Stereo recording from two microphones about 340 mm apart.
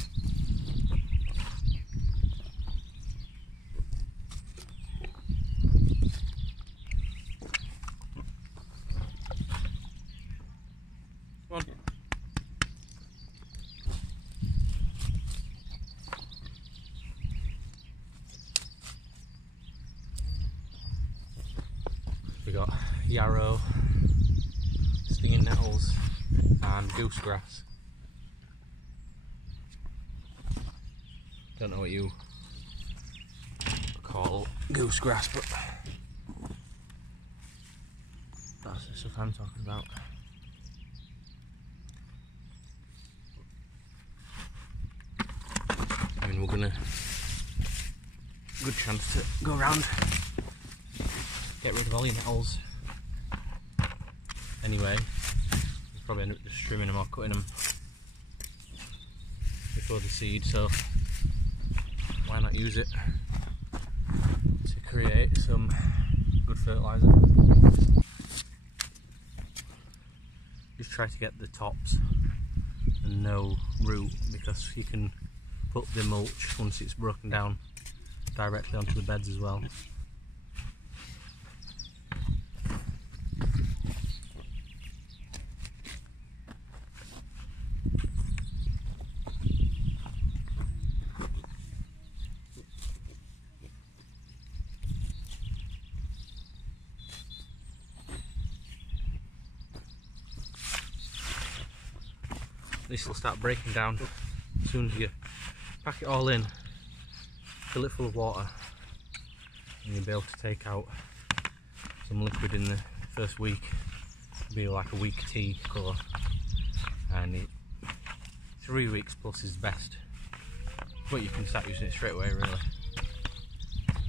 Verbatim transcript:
Come on. We got yarrow, stinging nettles and goosegrass. Don't know what you call goosegrass, but that's the stuff I'm talking about. I mean, we're gonna good chance to go around, get rid of all your nettles. Anyway, we'll probably end up just trimming them or cutting them before the seed, so why not use it to create some good fertiliser. Just try to get the tops and no root, because you can put the mulch once it's broken down directly onto the beds as well. This will start breaking down as soon as you pack it all in, fill it full of water, and you'll be able to take out some liquid in the first week. It'll be like a week tea colour, and it, three weeks plus is best, but you can start using it straight away really.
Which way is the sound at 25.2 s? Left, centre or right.
Centre.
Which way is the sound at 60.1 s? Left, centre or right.
Centre.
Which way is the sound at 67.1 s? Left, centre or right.
Right.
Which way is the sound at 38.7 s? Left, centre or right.
Centre.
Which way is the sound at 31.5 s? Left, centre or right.
Right.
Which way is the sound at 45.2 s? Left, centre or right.
Centre.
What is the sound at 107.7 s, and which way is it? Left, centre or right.
Speech, centre.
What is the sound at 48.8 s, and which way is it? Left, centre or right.
Speech, centre.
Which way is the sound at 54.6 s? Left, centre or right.
Centre.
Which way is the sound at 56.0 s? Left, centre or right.
Centre.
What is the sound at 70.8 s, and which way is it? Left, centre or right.
Speech, centre.